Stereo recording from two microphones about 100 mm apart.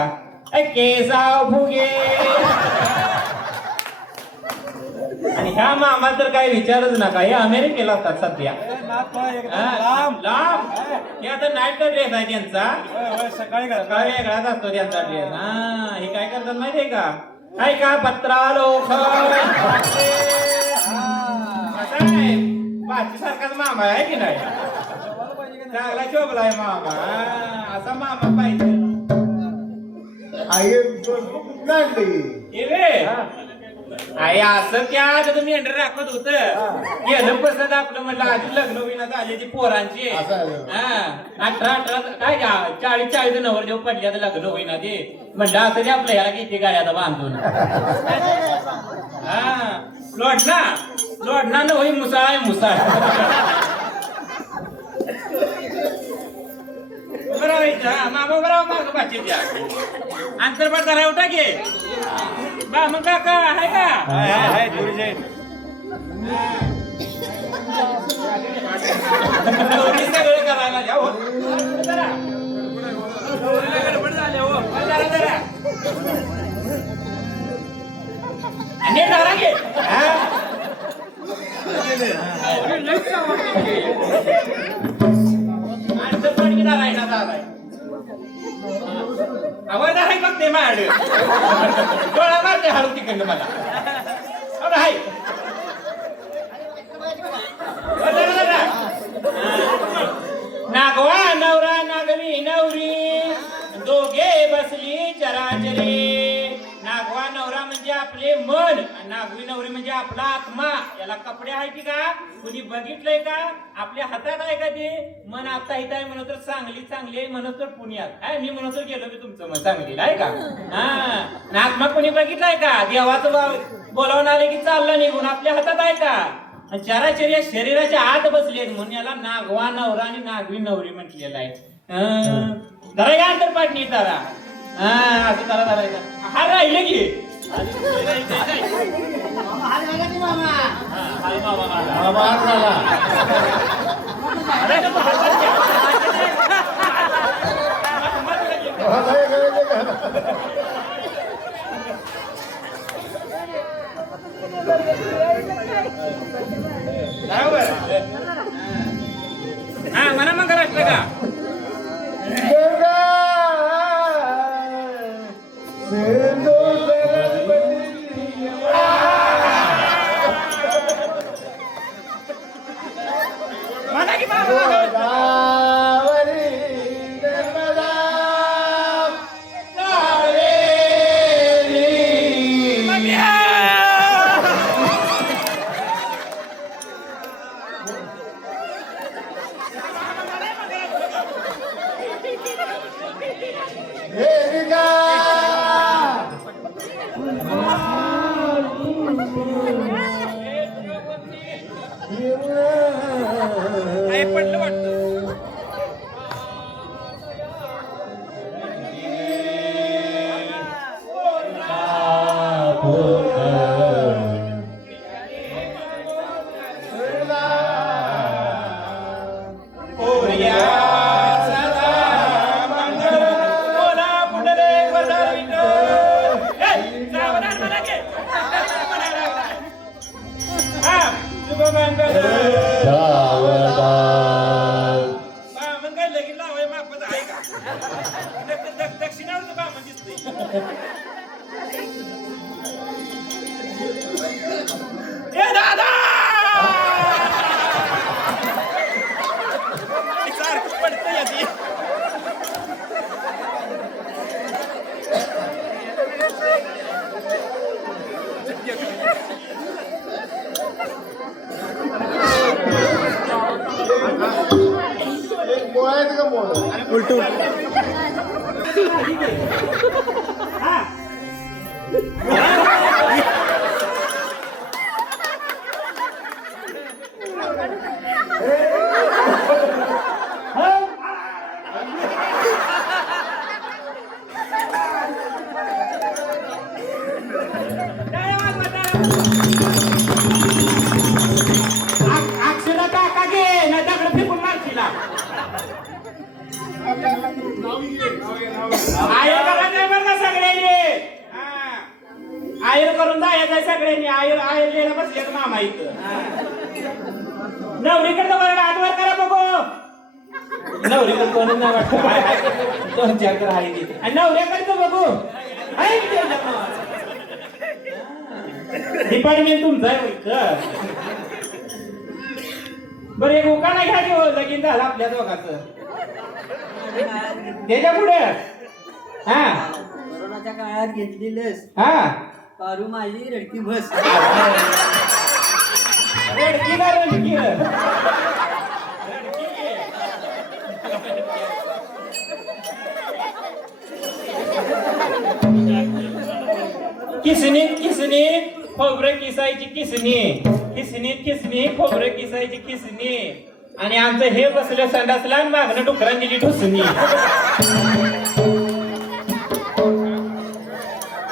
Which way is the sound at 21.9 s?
10° left (ahead or behind).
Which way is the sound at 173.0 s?
35° right (ahead or behind).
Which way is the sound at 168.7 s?
10° left (ahead or behind).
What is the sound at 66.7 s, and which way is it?
Music, 40° right (ahead or behind).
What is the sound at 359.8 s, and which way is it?
Music, 20° left (ahead or behind).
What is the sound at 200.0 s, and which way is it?
Music, 35° right (ahead or behind).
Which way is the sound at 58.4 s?
5° left (ahead or behind).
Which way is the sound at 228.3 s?
5° left (ahead or behind).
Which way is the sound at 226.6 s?
10° left (ahead or behind).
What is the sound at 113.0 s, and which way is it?
A woman's voice, 10° left (ahead or behind).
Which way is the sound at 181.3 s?
10° left (ahead or behind).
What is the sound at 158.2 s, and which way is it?
Livestock, 30° right (ahead or behind).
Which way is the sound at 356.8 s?
30° right (ahead or behind).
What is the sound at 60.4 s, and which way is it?
A woman's voice, 15° left (ahead or behind).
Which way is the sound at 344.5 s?
20° right (ahead or behind).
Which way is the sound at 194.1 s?
10° right (ahead or behind).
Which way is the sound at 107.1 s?
5° left (ahead or behind).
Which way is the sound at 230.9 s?
10° left (ahead or behind).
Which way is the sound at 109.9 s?
Centre (ahead or behind).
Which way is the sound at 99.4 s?
15° right (ahead or behind).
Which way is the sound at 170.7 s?
30° right (ahead or behind).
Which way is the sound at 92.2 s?
5° left (ahead or behind).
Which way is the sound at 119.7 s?
10° left (ahead or behind).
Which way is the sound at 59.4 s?
20° right (ahead or behind).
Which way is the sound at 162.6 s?
15° left (ahead or behind).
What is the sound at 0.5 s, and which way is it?
A man's voice, 10° left (ahead or behind).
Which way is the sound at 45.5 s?
15° left (ahead or behind).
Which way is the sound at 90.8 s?
40° right (ahead or behind).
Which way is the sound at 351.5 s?
10° left (ahead or behind).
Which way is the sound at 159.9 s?
10° left (ahead or behind).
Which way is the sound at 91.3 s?
25° right (ahead or behind).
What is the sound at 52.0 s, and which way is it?
Speech, 10° left (ahead or behind).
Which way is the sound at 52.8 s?
35° right (ahead or behind).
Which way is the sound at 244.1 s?
50° right (ahead or behind).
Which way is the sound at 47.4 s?
20° right (ahead or behind).